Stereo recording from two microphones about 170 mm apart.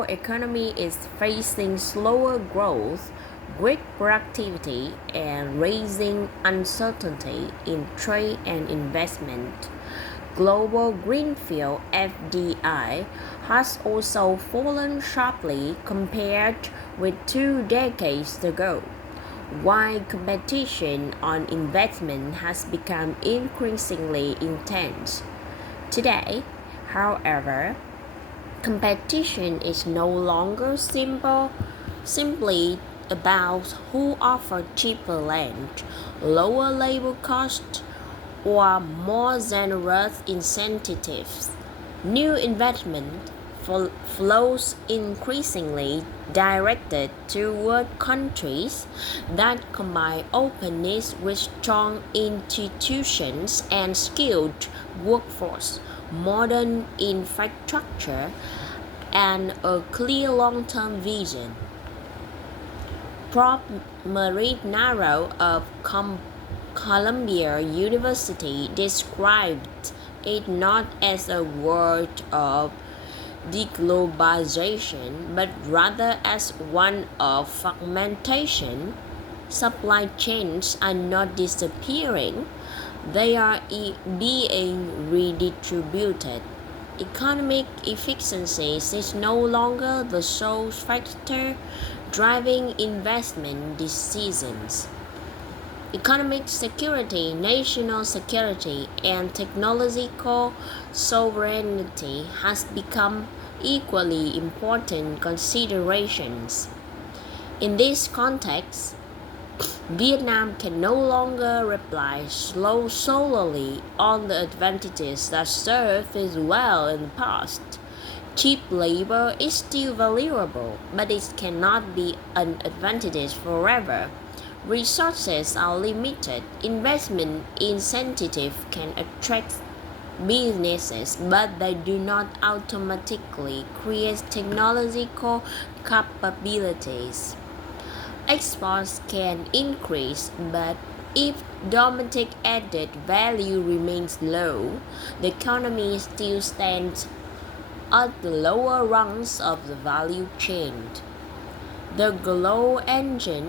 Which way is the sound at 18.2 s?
15° right (ahead or behind).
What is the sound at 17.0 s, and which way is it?
Speech, 15° right (ahead or behind).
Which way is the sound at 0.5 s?
90° right.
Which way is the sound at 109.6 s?
25° right (ahead or behind).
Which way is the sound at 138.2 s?
25° right (ahead or behind).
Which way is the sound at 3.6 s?
15° right (ahead or behind).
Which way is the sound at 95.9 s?
30° right (ahead or behind).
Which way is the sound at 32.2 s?
25° right (ahead or behind).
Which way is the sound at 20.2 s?
90° right.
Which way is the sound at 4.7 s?
90° right.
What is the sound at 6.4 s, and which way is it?
Speech, 15° right (ahead or behind).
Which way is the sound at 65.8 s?
30° right (ahead or behind).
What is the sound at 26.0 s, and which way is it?
Speech, 90° right.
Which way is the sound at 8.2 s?
90° right.